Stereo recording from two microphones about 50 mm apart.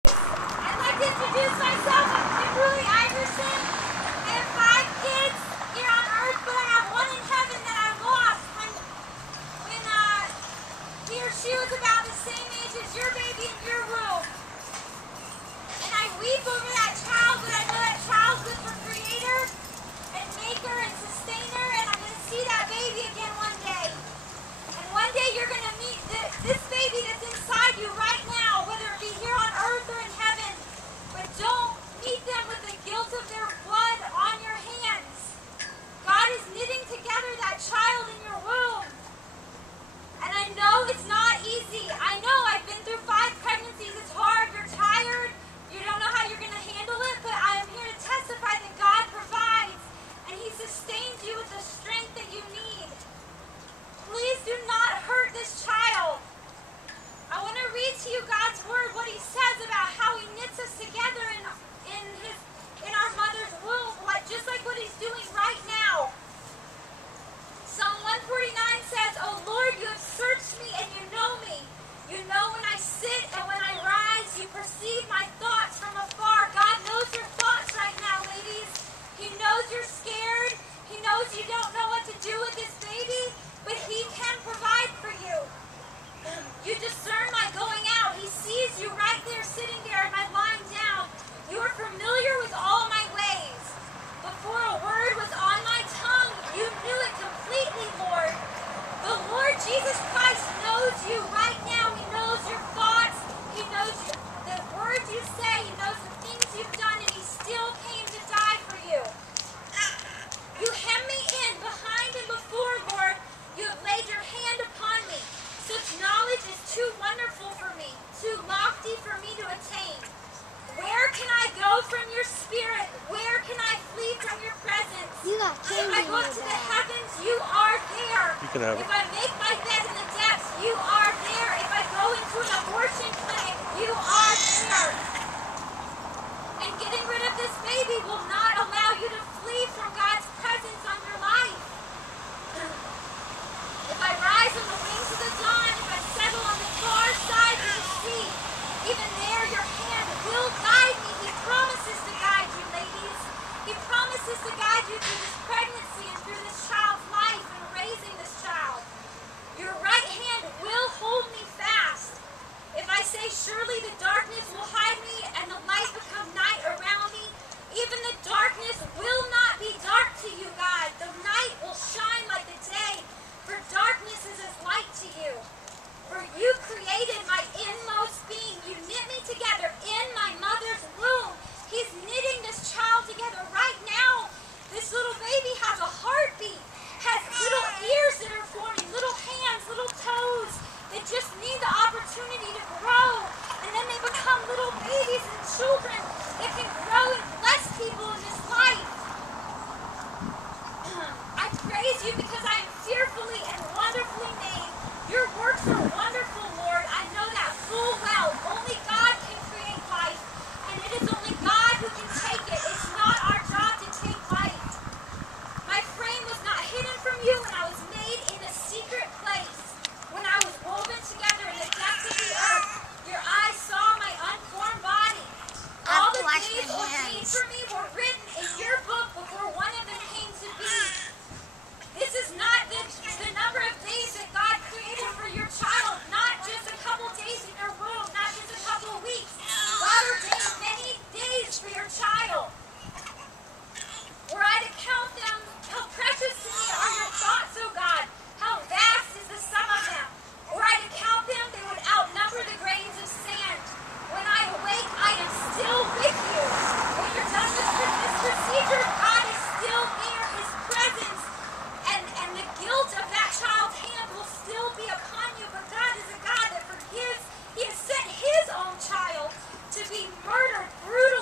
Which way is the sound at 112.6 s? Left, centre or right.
Left.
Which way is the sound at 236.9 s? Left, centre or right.
Centre.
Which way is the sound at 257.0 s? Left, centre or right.
Right.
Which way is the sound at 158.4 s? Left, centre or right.
Centre.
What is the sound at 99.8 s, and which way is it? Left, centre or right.
Vehicle, right.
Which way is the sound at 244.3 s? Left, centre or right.
Centre.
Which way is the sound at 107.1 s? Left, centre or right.
Left.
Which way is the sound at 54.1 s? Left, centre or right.
Centre.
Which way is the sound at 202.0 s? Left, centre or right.
Centre.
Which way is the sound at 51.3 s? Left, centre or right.
Left.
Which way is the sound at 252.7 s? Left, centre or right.
Centre.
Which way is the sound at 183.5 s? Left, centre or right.
Centre.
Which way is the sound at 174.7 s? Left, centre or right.
Centre.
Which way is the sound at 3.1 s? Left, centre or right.
Right.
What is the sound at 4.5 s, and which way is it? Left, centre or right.
Children playing, centre.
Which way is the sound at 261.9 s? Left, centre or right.
Centre.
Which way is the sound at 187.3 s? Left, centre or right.
Centre.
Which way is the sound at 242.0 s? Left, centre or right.
Centre.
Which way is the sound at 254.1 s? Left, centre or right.
Centre.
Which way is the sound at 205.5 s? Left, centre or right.
Left.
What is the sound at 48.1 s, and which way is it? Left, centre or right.
Vehicle, centre.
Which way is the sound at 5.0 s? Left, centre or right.
Centre.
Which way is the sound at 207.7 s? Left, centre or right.
Right.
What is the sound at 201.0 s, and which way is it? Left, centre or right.
Dog, centre.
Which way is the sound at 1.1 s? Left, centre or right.
Centre.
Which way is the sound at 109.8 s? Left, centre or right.
Centre.